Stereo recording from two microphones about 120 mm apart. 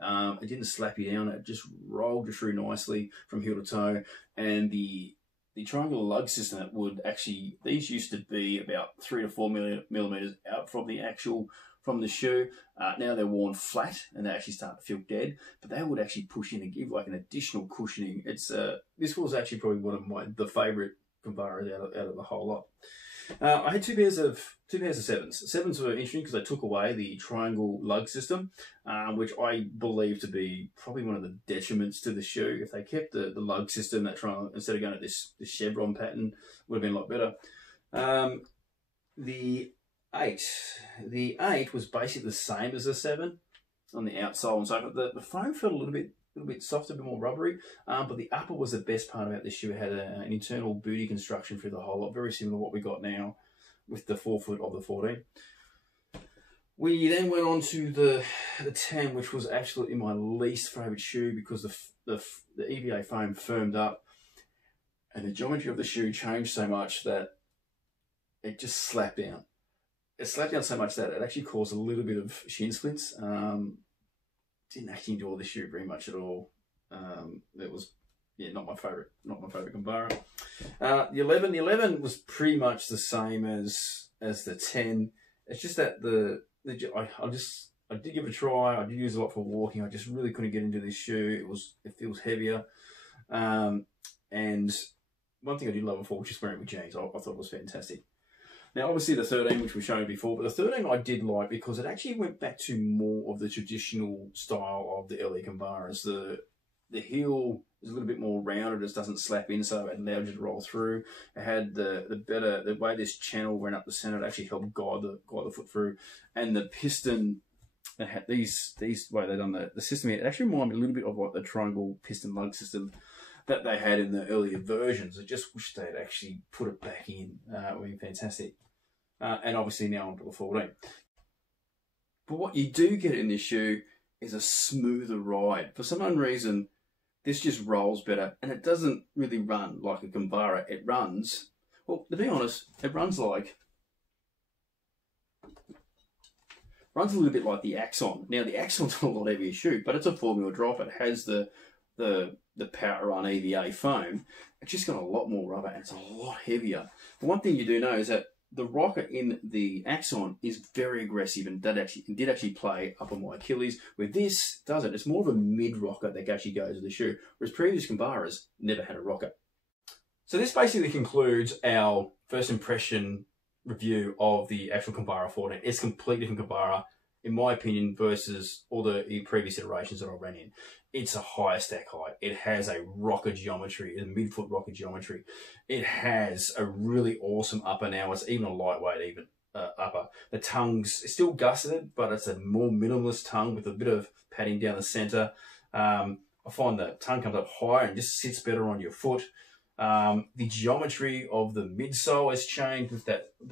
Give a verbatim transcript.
Um, it didn't slap you down. It just rolled you through nicely from heel to toe. And the the triangular lug system that would actually, these used to be about three to four millimeters out from the actual, from the shoe. Uh, now they're worn flat and they actually start to feel dead, but they would actually push in and give like an additional cushioning. It's uh, this was actually probably one of my, the favorite Convaros out of, out of the whole lot. Uh, I had two pairs of two pairs of sevens. Sevens were interesting because they took away the triangle lug system, uh, which I believe to be probably one of the detriments to the shoe. If they kept the, the lug system, that triangle, instead of going at this, this chevron pattern, would have been a lot better. Um, the eight, the eight was basically the same as the seven on the outsole and so forth. The, the foam felt a little bit. A little bit softer, a bit more rubbery, um, but the upper was the best part about this shoe. It had a, an internal booty construction through the whole lot, very similar to what we got now with the forefoot of the fourteen. We then went on to the, the ten, which was absolutely my least favourite shoe because the, the, the E V A foam firmed up and the geometry of the shoe changed so much that it just slapped down. It slapped down so much that it actually caused a little bit of shin splints. Um, Didn't actually enjoy the shoe very much at all. Um, it was, yeah, not my favorite, not my favorite Convaro. Uh, the eleven, the eleven was pretty much the same as as the ten. It's just that the, the I, I just I did give it a try. I did use it a lot for walking. I just really couldn't get into this shoe. It was it feels heavier. Um, and one thing I did love it for was just wearing it with jeans. I, I thought it was fantastic. Now, obviously the thirteen, which we've shown before, but the thirteen I did like because it actually went back to more of the traditional style of the early Convaros. The the heel is a little bit more rounded, it just doesn't slap in, so it allowed you to roll through. It had the the better the way this channel went up the center, it actually helped guide the guide the foot through. And the piston, it had these these way they done the, the system here, it actually reminded me a little bit of like the triangle piston lug system that they had in the earlier versions. I just wish they'd actually put it back in. Uh, it would be fantastic. Uh, and obviously now onto the fourteen. But what you do get in this shoe is a smoother ride. For some unknown reason, this just rolls better, and it doesn't really run like a Convaro. It runs, well, to be honest, it runs like, runs a little bit like the Axon. Now the Axon's a lot heavier shoe, but it's a four mil drop. It has the the the Power Run E V A foam. It's just got a lot more rubber and it's a lot heavier. The one thing you do know is that the rocker in the Axon is very aggressive and did actually, did actually play up on my Achilles. With this, doesn't. It's more of a mid rocker that actually goes with the shoe, whereas previous Convaros never had a rocker. So this basically concludes our first impression review of the actual Convaro fourteen. It's a completely different Convaro, in my opinion, versus all the previous iterations that I ran in. It's a higher stack height. It has a rocker geometry, a midfoot rocker geometry. It has a really awesome upper now. It's even a lightweight even uh, upper. The tongue's still gusseted, but it's a more minimalist tongue with a bit of padding down the center. Um, I find the tongue comes up higher and just sits better on your foot. Um, the geometry of the midsole has changed with that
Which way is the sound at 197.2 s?
15° left (ahead or behind).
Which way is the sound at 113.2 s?
20° left (ahead or behind).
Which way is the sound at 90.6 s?
25° left (ahead or behind).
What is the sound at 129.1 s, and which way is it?
Speech, 20° left (ahead or behind).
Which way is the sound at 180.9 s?
15° left (ahead or behind).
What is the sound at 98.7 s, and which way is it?
Speech, 25° left (ahead or behind).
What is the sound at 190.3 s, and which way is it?
Speech, 10° left (ahead or behind).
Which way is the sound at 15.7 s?
25° left (ahead or behind).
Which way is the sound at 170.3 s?
15° left (ahead or behind).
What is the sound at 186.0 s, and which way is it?
Speech, 15° left (ahead or behind).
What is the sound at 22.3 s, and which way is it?
Speech, 25° left (ahead or behind).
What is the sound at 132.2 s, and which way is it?
Speech, 15° left (ahead or behind).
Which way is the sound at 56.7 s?
25° left (ahead or behind).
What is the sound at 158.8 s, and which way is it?
Speech, 10° left (ahead or behind).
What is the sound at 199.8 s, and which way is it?
Speech, 15° left (ahead or behind).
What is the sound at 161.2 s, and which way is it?
Speech, 15° left (ahead or behind).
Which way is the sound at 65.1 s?
25° left (ahead or behind).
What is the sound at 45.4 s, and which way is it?
Speech, 20° left (ahead or behind).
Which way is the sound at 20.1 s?
25° left (ahead or behind).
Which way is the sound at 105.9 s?
20° left (ahead or behind).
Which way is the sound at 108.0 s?
20° left (ahead or behind).